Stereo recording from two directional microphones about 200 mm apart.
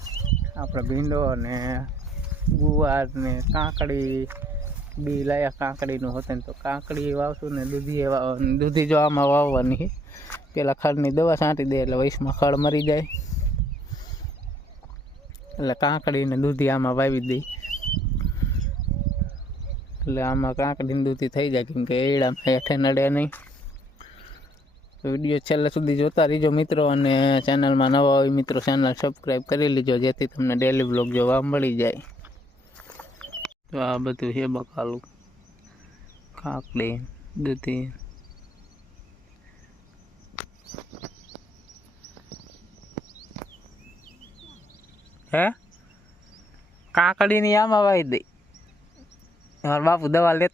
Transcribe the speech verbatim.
આપણે ભીંડો ને ગુવાર ને કાકડી બી લાયા. કાકડીનું હોતે ને તો કાકડી વાવશું ને દૂધી વાવવાની. દૂધી જો આમાં વાવવાની પેલા ખડની દવા છાંટી દે એટલે વૈશમાં ખડ મરી જાય. એટલે કાકડી ને દૂધી આમાં વાવી દઈ એટલે આમાં કાકડી ને દૂધી થઈ જાય, કેમ કે એડામાં હેઠે નડે નહીં. તો વિડીયો છેલ્લે સુધી જોતા રહીજો મિત્રો, અને ચેનલમાં નવા હોય મિત્રો ચેનલ સબસ્ક્રાઈબ કરી લીજો, જેથી તમને ડેલી બ્લોગ જોવા મળી જાય. તો આ બધું છે બકાલું, કાકડી, દૂધી. હે કાકડીની આમાં વાવી દઈ. મારા બાપુ દવા લેતા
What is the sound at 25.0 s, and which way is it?
Speech, 20° left (ahead or behind).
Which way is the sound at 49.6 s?
15° left (ahead or behind).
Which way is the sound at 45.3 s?
10° left (ahead or behind).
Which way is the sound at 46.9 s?
Centre (ahead or behind).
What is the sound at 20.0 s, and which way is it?
Speech, 15° left (ahead or behind).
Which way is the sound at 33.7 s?
Centre (ahead or behind).